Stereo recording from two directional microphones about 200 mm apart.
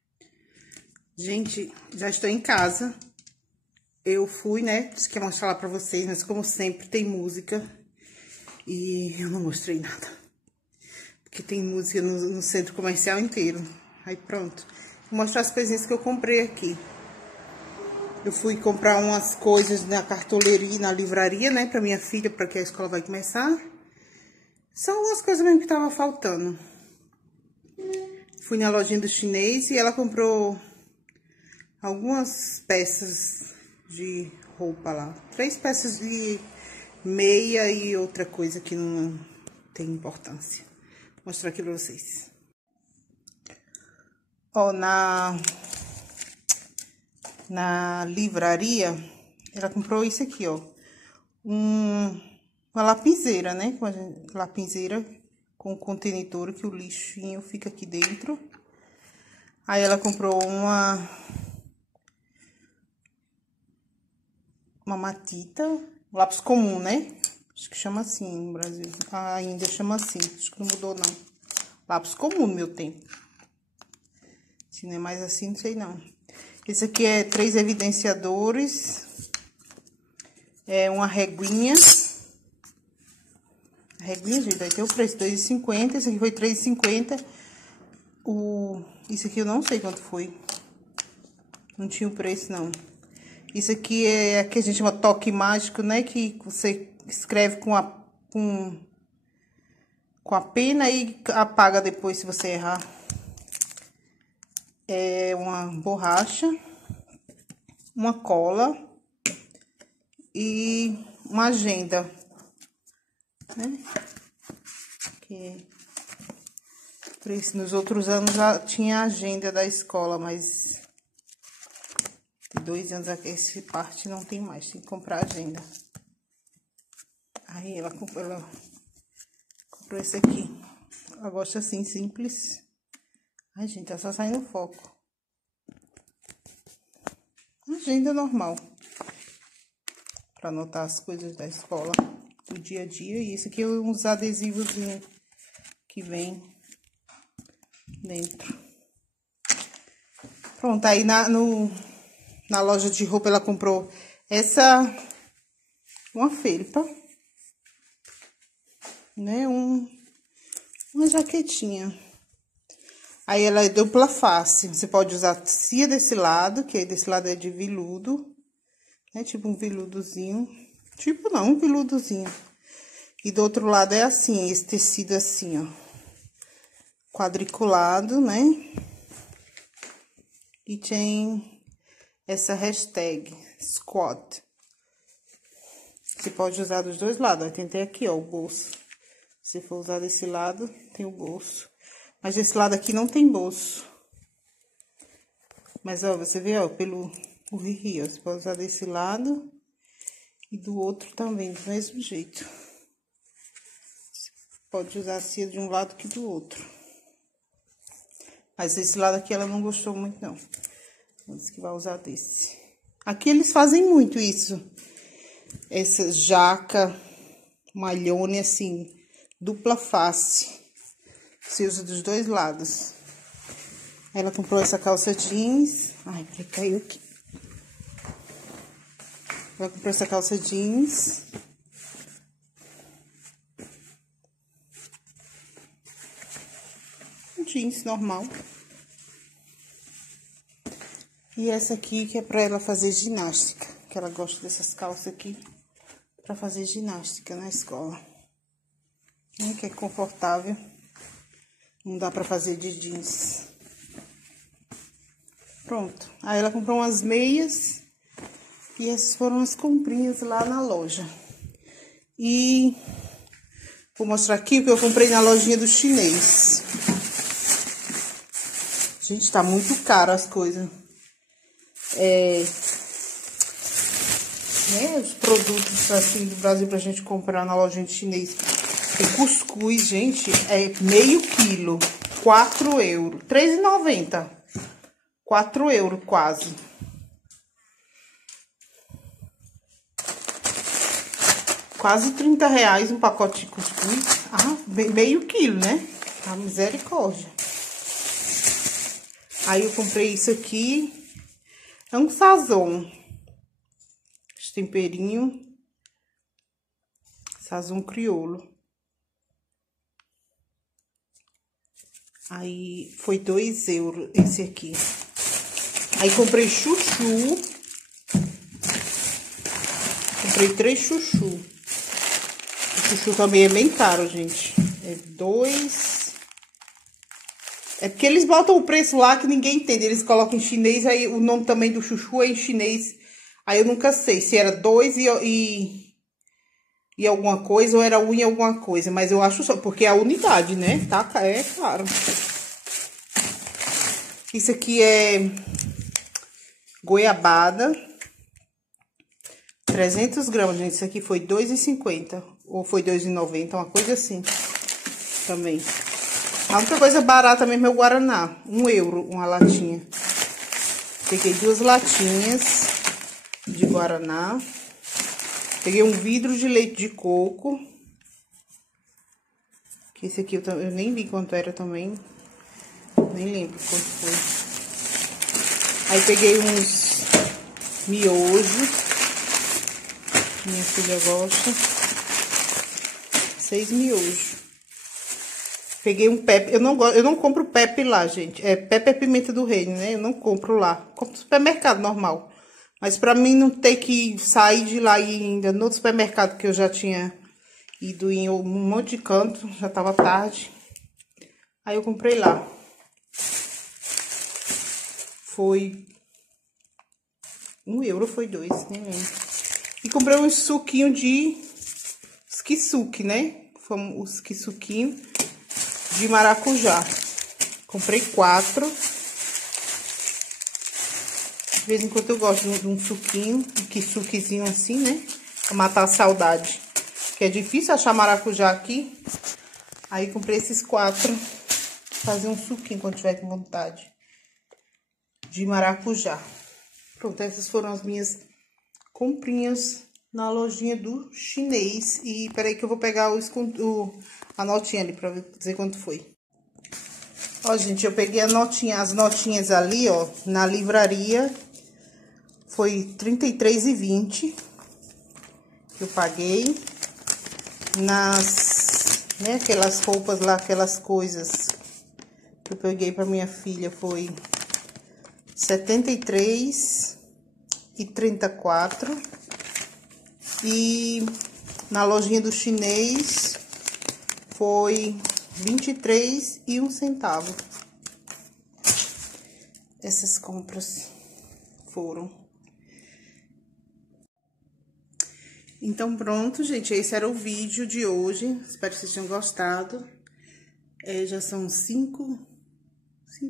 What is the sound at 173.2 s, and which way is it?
Speech, centre (ahead or behind).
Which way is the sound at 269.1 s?
10° left (ahead or behind).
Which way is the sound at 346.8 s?
5° right (ahead or behind).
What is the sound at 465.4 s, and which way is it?
Speech, centre (ahead or behind).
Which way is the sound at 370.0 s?
Centre (ahead or behind).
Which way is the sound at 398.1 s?
5° left (ahead or behind).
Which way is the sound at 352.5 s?
5° right (ahead or behind).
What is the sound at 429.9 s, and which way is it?
A woman's voice, centre (ahead or behind).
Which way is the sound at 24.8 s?
15° left (ahead or behind).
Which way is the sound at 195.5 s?
5° right (ahead or behind).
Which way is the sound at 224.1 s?
20° left (ahead or behind).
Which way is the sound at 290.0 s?
20° left (ahead or behind).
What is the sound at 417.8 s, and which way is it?
Speech, 5° right (ahead or behind).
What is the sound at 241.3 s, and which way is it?
A woman's voice, 10° left (ahead or behind).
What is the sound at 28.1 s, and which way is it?
Speech, 10° left (ahead or behind).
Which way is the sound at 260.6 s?
5° left (ahead or behind).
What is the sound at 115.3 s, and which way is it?
Speech, 10° right (ahead or behind).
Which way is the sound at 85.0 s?
5° right (ahead or behind).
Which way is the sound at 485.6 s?
5° left (ahead or behind).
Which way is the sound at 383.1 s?
Centre (ahead or behind).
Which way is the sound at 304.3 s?
Centre (ahead or behind).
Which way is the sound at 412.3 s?
Centre (ahead or behind).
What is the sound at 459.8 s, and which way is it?
Speech, centre (ahead or behind).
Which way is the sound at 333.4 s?
10° left (ahead or behind).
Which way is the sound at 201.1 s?
5° right (ahead or behind).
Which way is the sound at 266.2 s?
20° left (ahead or behind).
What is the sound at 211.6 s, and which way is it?
A woman's voice, 5° right (ahead or behind).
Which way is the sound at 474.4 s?
5° right (ahead or behind).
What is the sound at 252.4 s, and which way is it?
Speech, 20° left (ahead or behind).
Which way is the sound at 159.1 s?
5° right (ahead or behind).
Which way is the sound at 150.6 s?
5° right (ahead or behind).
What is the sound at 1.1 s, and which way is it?
Speech, 5° left (ahead or behind).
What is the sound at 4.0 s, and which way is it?
Speech, 10° left (ahead or behind).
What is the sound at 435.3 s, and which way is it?
A woman's voice, 10° left (ahead or behind).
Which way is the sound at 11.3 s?
5° left (ahead or behind).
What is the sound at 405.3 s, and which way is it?
Speech, 5° right (ahead or behind).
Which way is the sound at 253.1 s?
Centre (ahead or behind).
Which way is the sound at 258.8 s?
10° left (ahead or behind).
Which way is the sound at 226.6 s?
10° left (ahead or behind).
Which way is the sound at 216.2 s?
5° right (ahead or behind).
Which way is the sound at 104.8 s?
5° right (ahead or behind).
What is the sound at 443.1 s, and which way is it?
A woman's voice, 15° left (ahead or behind).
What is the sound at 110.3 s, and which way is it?
Speech, centre (ahead or behind).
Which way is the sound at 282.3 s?
5° right (ahead or behind).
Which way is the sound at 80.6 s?
Centre (ahead or behind).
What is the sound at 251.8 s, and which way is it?
A woman's voice, 10° left (ahead or behind).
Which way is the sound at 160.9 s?
Centre (ahead or behind).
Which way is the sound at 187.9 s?
5° right (ahead or behind).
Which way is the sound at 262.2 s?
10° left (ahead or behind).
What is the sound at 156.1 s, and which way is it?
Speech, 5° right (ahead or behind).